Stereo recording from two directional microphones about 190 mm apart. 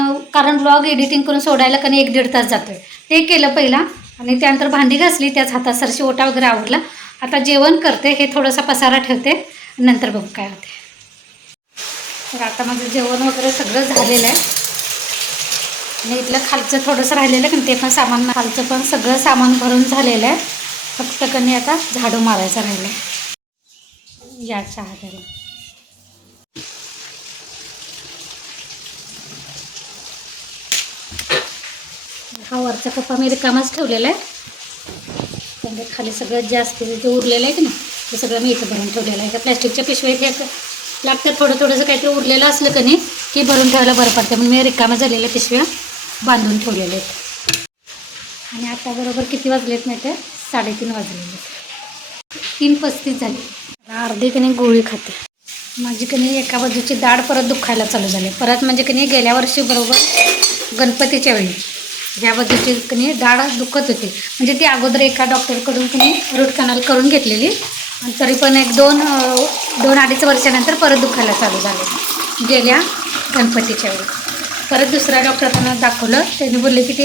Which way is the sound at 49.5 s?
5° left (ahead or behind).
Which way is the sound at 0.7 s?
Centre (ahead or behind).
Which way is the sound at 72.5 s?
20° left (ahead or behind).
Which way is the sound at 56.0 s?
15° left (ahead or behind).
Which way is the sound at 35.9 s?
15° right (ahead or behind).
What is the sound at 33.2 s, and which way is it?
Frying, 10° right (ahead or behind).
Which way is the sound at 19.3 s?
10° left (ahead or behind).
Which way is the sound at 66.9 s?
15° left (ahead or behind).